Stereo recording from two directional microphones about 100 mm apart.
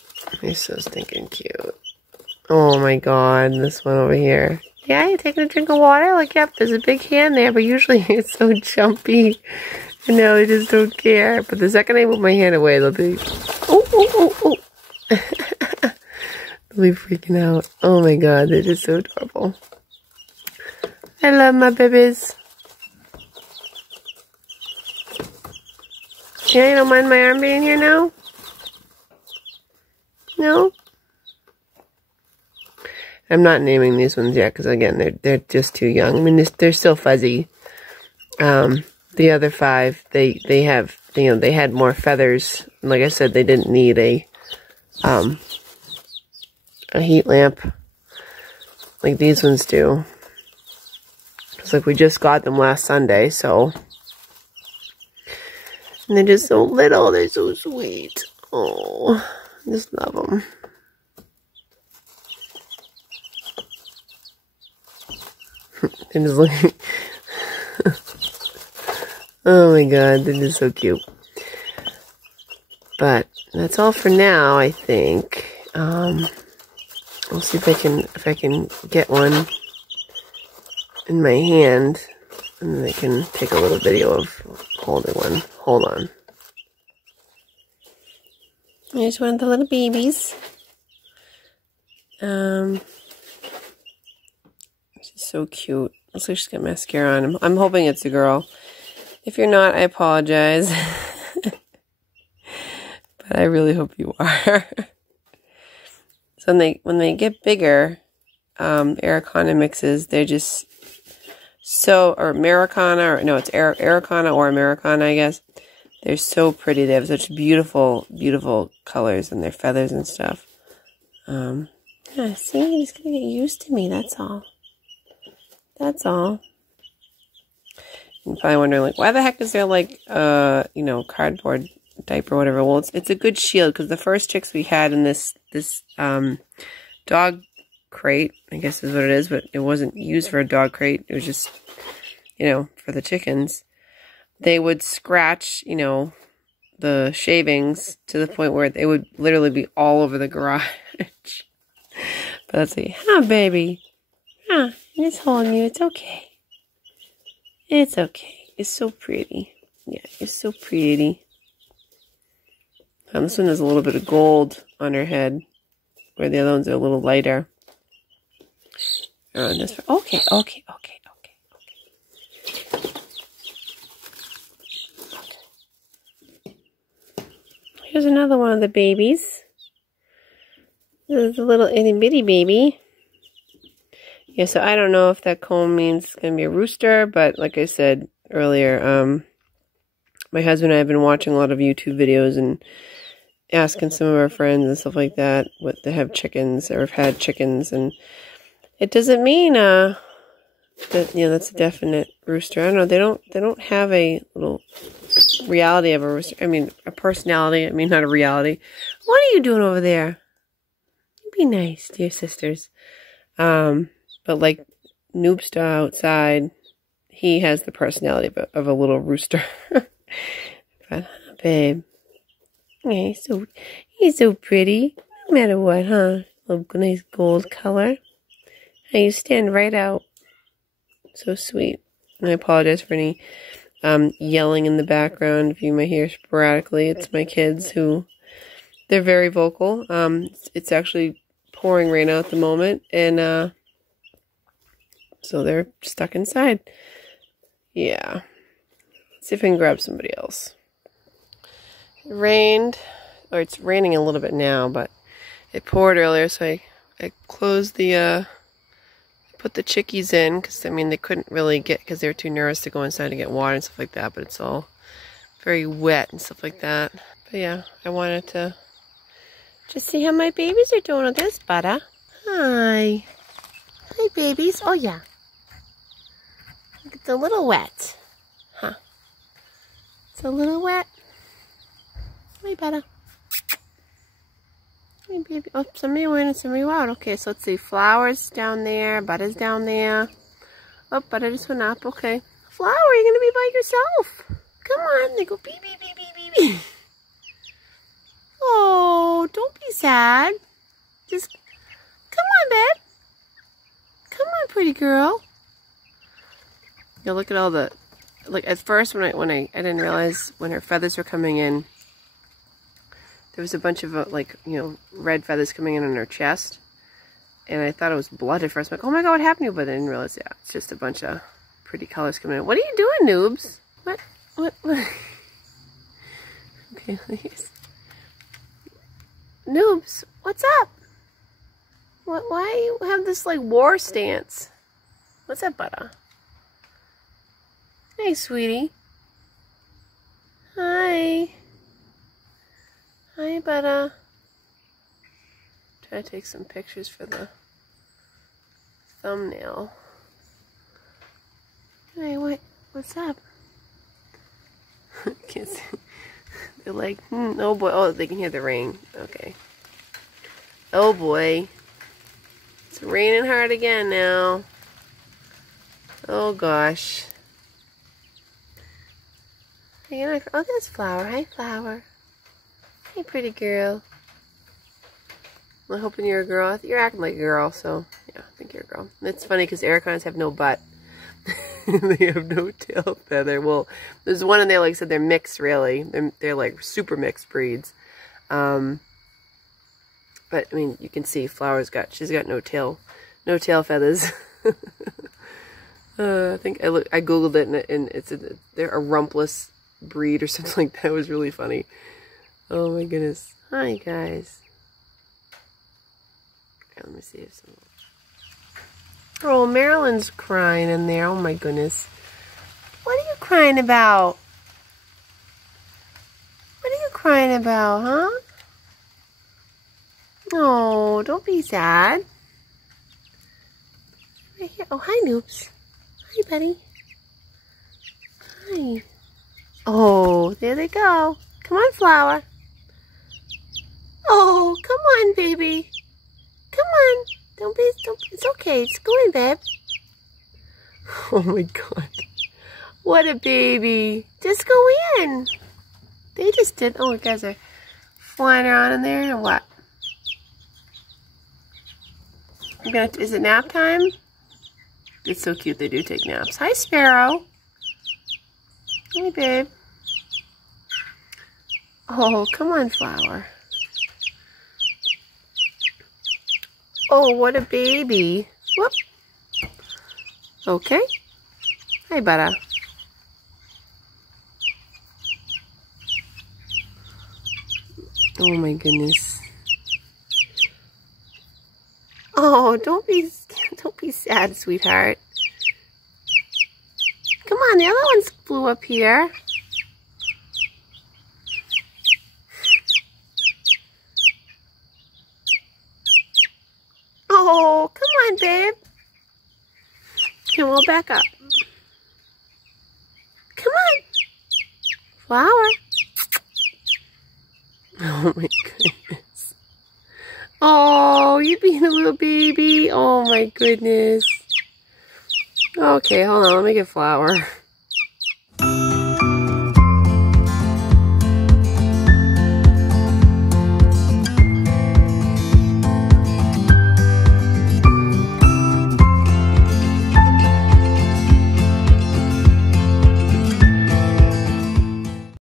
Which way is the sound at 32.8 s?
15° right (ahead or behind).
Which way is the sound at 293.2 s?
5° right (ahead or behind).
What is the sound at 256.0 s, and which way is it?
Speech, 10° right (ahead or behind).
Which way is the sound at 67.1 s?
20° right (ahead or behind).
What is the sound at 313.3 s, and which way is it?
Speech, 5° right (ahead or behind).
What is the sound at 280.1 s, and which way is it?
Speech, 35° right (ahead or behind).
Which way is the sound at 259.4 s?
Centre (ahead or behind).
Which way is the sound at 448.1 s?
10° right (ahead or behind).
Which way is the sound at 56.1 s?
25° right (ahead or behind).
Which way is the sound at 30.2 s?
20° right (ahead or behind).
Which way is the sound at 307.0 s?
45° right (ahead or behind).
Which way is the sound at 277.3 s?
50° right (ahead or behind).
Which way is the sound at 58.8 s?
40° right (ahead or behind).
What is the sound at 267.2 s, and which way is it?
Speech, 10° right (ahead or behind).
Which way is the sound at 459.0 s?
5° right (ahead or behind).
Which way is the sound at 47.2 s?
30° right (ahead or behind).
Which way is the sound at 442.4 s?
40° right (ahead or behind).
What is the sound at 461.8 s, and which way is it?
Speech, 20° right (ahead or behind).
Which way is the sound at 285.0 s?
40° right (ahead or behind).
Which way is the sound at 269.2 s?
20° right (ahead or behind).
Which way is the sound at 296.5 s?
40° right (ahead or behind).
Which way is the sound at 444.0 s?
25° right (ahead or behind).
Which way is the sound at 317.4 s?
15° right (ahead or behind).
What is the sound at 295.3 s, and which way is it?
Speech, 40° right (ahead or behind).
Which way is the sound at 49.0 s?
20° right (ahead or behind).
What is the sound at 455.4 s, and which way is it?
Speech, 5° right (ahead or behind).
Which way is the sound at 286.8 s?
25° right (ahead or behind).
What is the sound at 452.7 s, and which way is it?
Speech, centre (ahead or behind).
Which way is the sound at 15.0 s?
25° right (ahead or behind).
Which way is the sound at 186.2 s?
5° left (ahead or behind).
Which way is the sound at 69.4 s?
35° right (ahead or behind).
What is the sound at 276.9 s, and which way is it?
Speech, 35° right (ahead or behind).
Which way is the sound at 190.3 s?
Centre (ahead or behind).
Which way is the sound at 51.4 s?
20° right (ahead or behind).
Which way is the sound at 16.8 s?
25° right (ahead or behind).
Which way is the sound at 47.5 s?
20° right (ahead or behind).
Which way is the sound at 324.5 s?
20° right (ahead or behind).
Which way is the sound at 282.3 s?
50° right (ahead or behind).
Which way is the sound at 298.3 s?
40° right (ahead or behind).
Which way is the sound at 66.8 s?
40° right (ahead or behind).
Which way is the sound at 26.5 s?
20° right (ahead or behind).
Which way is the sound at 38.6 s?
30° right (ahead or behind).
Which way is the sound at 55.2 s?
25° right (ahead or behind).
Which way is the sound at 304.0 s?
35° right (ahead or behind).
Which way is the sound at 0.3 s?
30° right (ahead or behind).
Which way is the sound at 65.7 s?
40° right (ahead or behind).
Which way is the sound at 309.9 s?
25° right (ahead or behind).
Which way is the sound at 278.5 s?
60° right (ahead or behind).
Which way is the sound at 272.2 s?
35° right (ahead or behind).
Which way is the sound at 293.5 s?
20° right (ahead or behind).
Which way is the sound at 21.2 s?
25° right (ahead or behind).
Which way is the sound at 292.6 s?
25° left (ahead or behind).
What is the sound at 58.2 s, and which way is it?
Rodents, 45° right (ahead or behind).